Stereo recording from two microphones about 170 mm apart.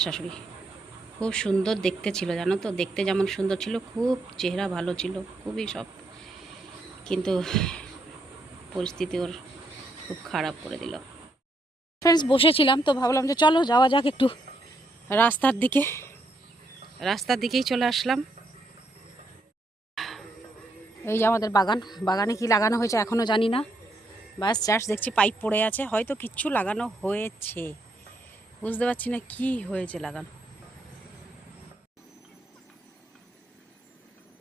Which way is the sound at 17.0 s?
Centre (ahead or behind).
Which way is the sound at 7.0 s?
5° left (ahead or behind).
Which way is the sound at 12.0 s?
25° left (ahead or behind).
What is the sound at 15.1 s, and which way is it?
Speech, 10° left (ahead or behind).